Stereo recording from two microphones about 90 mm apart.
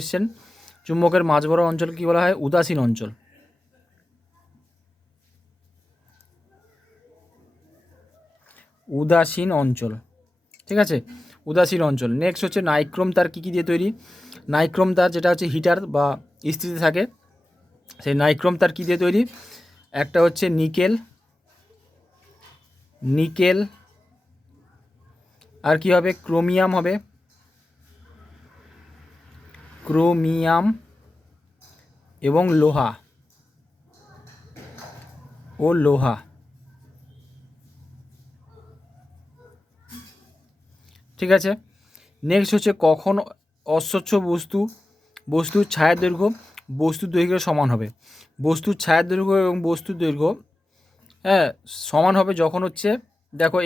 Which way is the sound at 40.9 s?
Centre (ahead or behind).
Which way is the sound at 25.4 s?
5° left (ahead or behind).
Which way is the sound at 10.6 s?
5° left (ahead or behind).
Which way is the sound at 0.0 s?
Centre (ahead or behind).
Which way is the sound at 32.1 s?
15° left (ahead or behind).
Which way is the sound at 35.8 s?
15° left (ahead or behind).